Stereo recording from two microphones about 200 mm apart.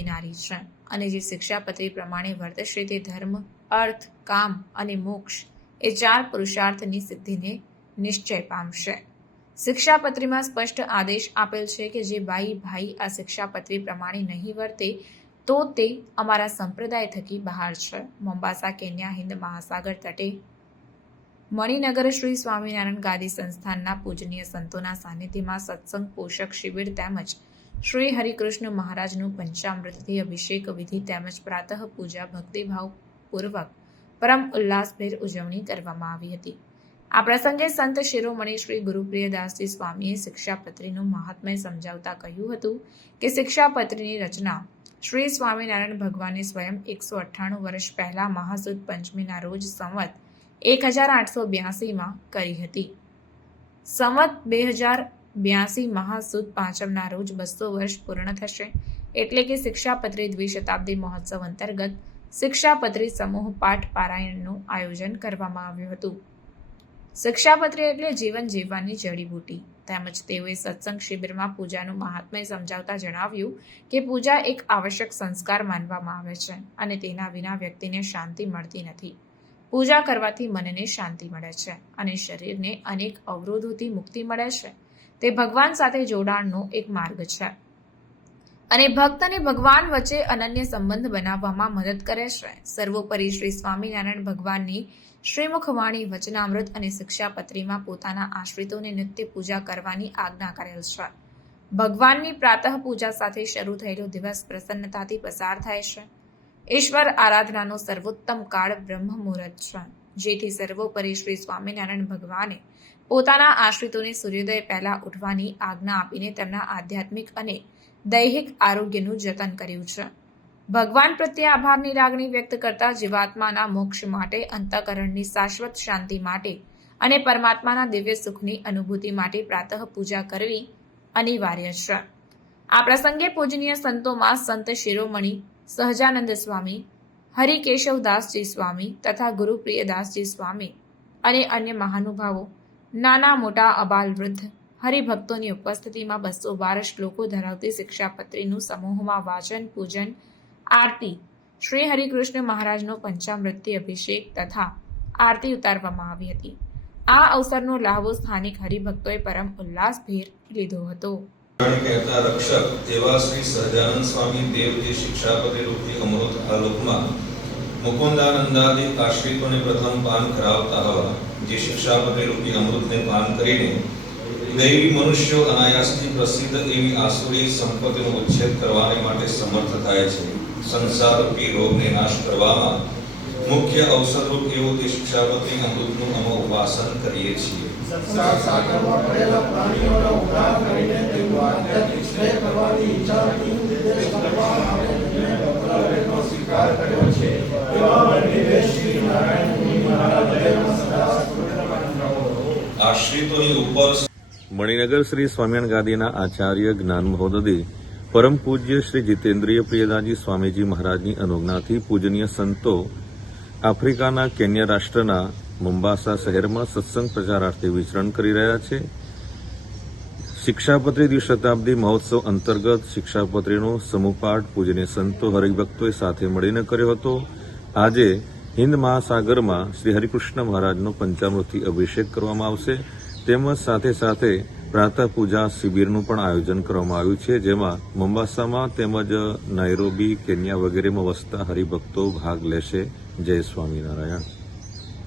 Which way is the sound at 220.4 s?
Centre (ahead or behind).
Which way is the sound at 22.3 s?
15° left (ahead or behind).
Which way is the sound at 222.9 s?
Centre (ahead or behind).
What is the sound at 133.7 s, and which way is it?
A woman's voice, 20° left (ahead or behind).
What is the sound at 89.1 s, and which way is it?
A woman's voice, 15° left (ahead or behind).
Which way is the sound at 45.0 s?
15° left (ahead or behind).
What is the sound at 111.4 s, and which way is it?
A woman's voice, 15° left (ahead or behind).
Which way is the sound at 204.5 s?
5° right (ahead or behind).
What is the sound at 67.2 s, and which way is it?
A woman's voice, 15° left (ahead or behind).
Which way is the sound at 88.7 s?
15° left (ahead or behind).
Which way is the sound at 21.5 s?
15° left (ahead or behind).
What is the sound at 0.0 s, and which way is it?
A woman's voice, 15° left (ahead or behind).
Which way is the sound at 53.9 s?
15° left (ahead or behind).